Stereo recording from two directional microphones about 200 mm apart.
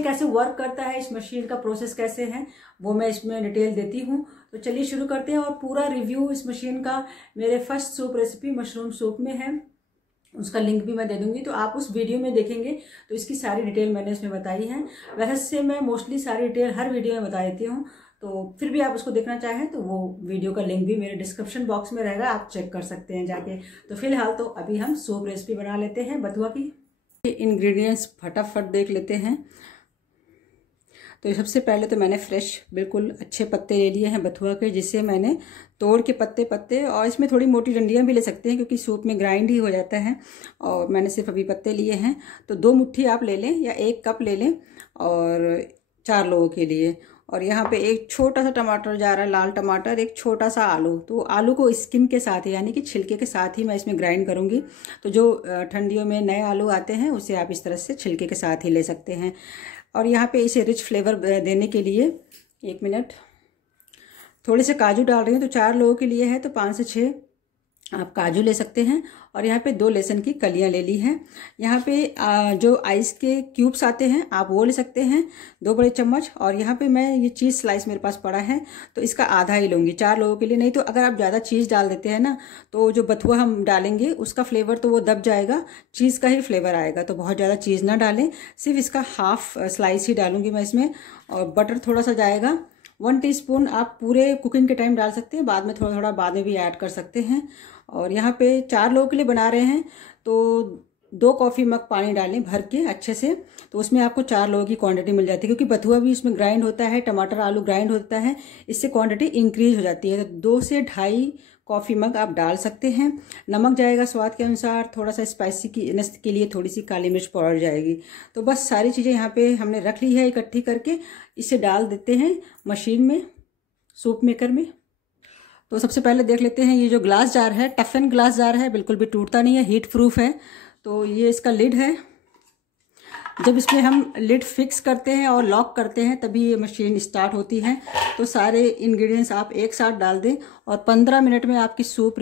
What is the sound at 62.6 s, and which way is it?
Speech, 30° left (ahead or behind).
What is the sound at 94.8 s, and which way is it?
Speech, 35° left (ahead or behind).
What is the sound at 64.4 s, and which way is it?
Speech, 45° left (ahead or behind).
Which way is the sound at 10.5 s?
Centre (ahead or behind).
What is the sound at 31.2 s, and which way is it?
Speech, 45° left (ahead or behind).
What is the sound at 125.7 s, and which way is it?
Speech, 40° left (ahead or behind).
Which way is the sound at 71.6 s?
40° left (ahead or behind).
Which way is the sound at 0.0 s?
5° right (ahead or behind).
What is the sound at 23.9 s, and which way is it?
Speech, centre (ahead or behind).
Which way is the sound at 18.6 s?
Centre (ahead or behind).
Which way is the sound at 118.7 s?
40° left (ahead or behind).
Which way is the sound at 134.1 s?
50° left (ahead or behind).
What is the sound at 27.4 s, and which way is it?
Speech, 40° left (ahead or behind).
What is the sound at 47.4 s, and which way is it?
Speech, 45° left (ahead or behind).